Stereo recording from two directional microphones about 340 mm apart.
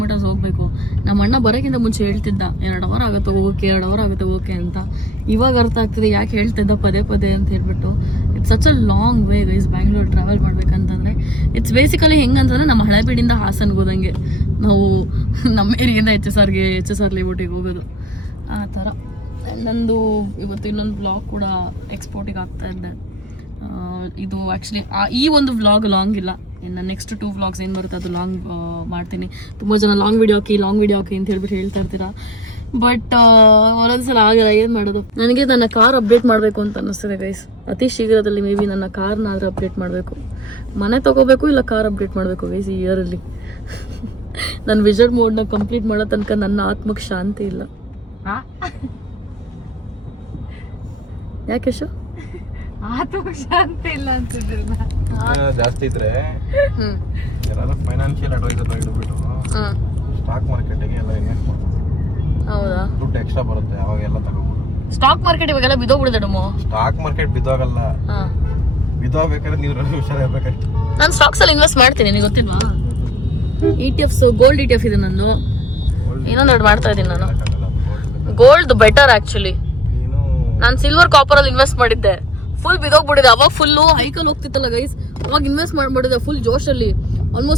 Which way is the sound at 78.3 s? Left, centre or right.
Centre.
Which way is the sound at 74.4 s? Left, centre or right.
Right.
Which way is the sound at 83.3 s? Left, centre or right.
Left.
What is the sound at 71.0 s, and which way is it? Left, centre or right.
Speech, centre.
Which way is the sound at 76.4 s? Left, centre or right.
Centre.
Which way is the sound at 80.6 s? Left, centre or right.
Centre.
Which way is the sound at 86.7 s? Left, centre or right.
Centre.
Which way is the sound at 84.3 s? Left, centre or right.
Right.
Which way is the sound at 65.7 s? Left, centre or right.
Centre.